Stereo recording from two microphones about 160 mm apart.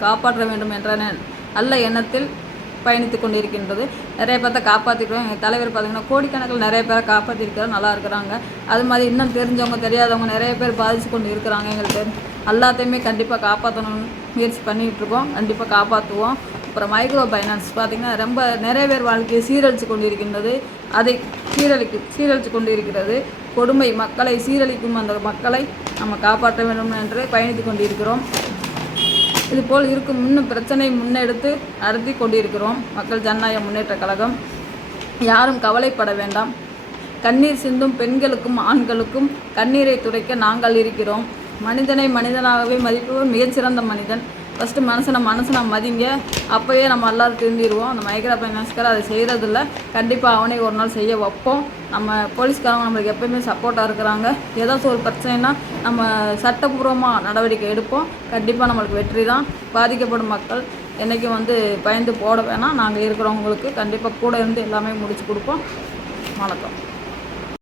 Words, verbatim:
காப்பாற்ற வேண்டும் என்ற நல்ல எண்ணத்தில் பயணித்து கொண்டிருக்கின்றது. நிறைய பேர்த்த காப்பாற்றிக்கிறோம். எங்கள் தலைவர் பார்த்திங்கன்னா கோடிக்கணக்கில் நிறைய பேரை காப்பாற்றிருக்கிறோம், நல்லா இருக்கிறாங்க. அது மாதிரி இன்னும் தெரிஞ்சவங்க தெரியாதவங்க நிறைய பேர் பாதிச்சு கொண்டு இருக்கிறாங்க. எங்களுக்கு எல்லாத்தையுமே கண்டிப்பாக காப்பாற்றணும்னு முயற்சி பண்ணிகிட்ருக்கோம். கண்டிப்பாக காப்பாற்றுவோம். அப்புறம் மைக்ரோ ஃபைனான்ஸ் பார்த்திங்கன்னா ரொம்ப நிறைய பேர் வாழ்க்கையை சீரழித்து கொண்டு இருக்கின்றது. அதை சீரழிக்கு சீரழித்து கொண்டு இருக்கிறது. கொடுமை மக்களை சீரழிக்கும் அந்த மக்களை நம்ம காப்பாற்ற வேண்டும் என்று பயணித்து கொண்டிருக்கிறோம். இதுபோல் இருக்கும் இன்னும் பிரச்சனை முன்னெடுத்து நடத்தி கொண்டிருக்கிறோம். மக்கள் ஜனநாயக முன்னேற்ற கழகம். யாரும் கவலைப்பட வேண்டாம். கண்ணீர் சிந்தும் பெண்களுக்கும் ஆண்களுக்கும் கண்ணீரை துடைக்க நாங்கள் இருக்கிறோம். மனிதனை மனிதனாகவே மதிப்பவர் மிகச்சிறந்த மனிதன். ஃபஸ்ட்டு மனுஷனை மனுஷனை மதிங்க, அப்போயே நம்ம எல்லோரும் திருந்திடுவோம். அந்த மைக்ரோ ஃபைனான்ஸ்கார அதை செய்கிறதில்ல. கண்டிப்பாக அவனே ஒரு நாள் செய்ய வைப்போம். நம்ம போலீஸ்காரங்க நம்மளுக்கு எப்போயுமே சப்போர்ட்டாக இருக்கிறாங்க. ஏதாச்சும் ஒரு பிரச்சனைனா நம்ம சட்டப்பூர்வமாக நடவடிக்கை எடுப்போம். கண்டிப்பாக நம்மளுக்கு வெற்றி தான். பாதிக்கப்படும் மக்கள் என்றைக்கும் வந்து பயந்து போட வேணாம். நாங்கள் இருக்கிறவங்களுக்கு கண்டிப்பாக கூட இருந்து எல்லாமே முடிச்சு கொடுப்போம். வணக்கம்.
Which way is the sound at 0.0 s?
10° left (ahead or behind).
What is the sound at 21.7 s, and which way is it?
A woman's voice, 10° left (ahead or behind).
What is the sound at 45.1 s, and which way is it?
Speech, 10° left (ahead or behind).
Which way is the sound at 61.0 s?
10° left (ahead or behind).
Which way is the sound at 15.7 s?
10° left (ahead or behind).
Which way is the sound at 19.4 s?
40° left (ahead or behind).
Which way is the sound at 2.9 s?
40° left (ahead or behind).